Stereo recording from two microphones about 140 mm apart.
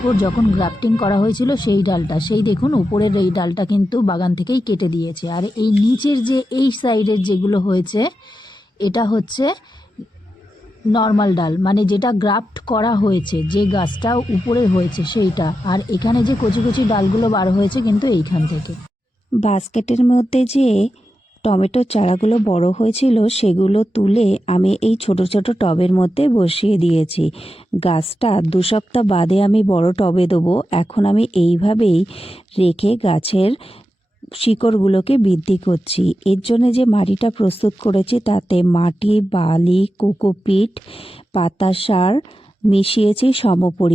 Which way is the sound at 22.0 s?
50° left (ahead or behind).